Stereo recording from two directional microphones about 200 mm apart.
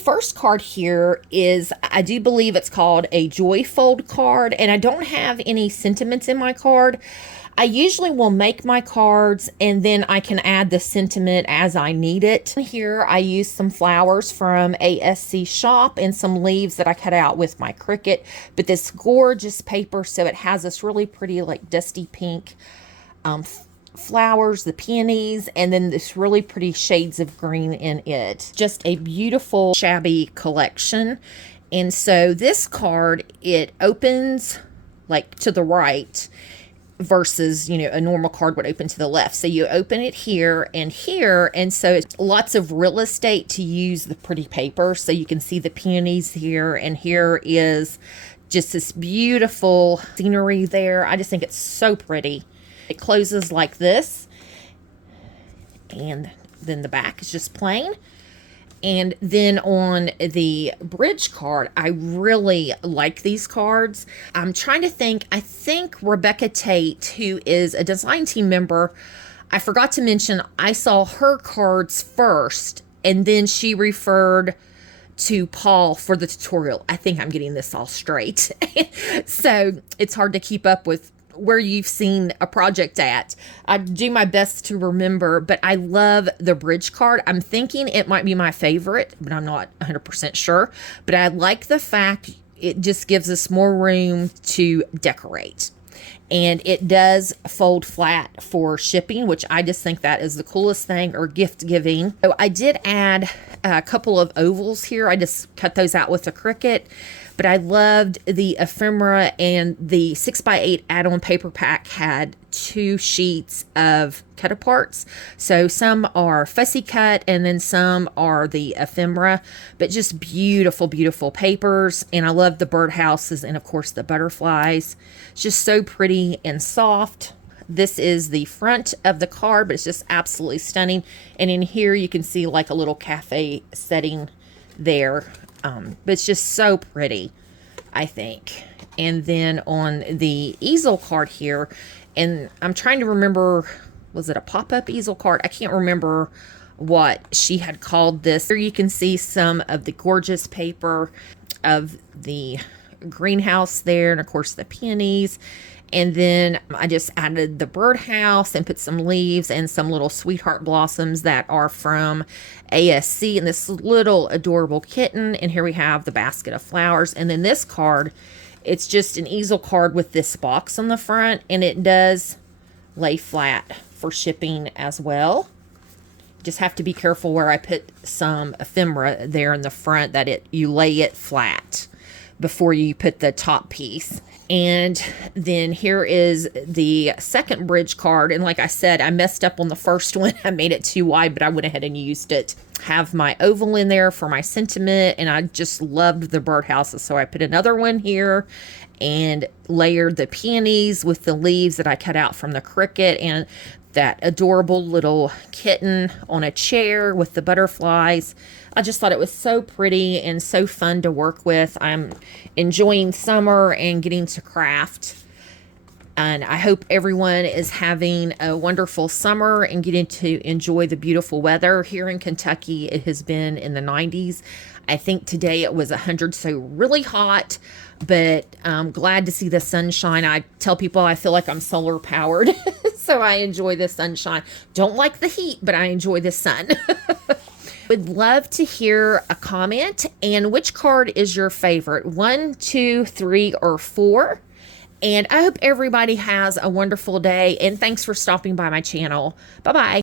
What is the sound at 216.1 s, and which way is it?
A woman's voice, 40° right (ahead or behind).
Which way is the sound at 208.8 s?
35° right (ahead or behind).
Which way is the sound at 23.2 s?
50° right (ahead or behind).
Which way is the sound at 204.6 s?
50° right (ahead or behind).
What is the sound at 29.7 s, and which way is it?
Speech, 45° right (ahead or behind).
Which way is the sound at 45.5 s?
40° right (ahead or behind).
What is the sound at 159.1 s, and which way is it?
Speech, 40° right (ahead or behind).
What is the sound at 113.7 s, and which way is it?
Speech, 50° right (ahead or behind).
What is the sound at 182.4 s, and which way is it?
Speech, 45° right (ahead or behind).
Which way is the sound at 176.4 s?
35° right (ahead or behind).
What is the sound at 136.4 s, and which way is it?
Speech, 45° right (ahead or behind).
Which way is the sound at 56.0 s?
35° right (ahead or behind).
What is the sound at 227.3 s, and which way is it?
Speech, 50° right (ahead or behind).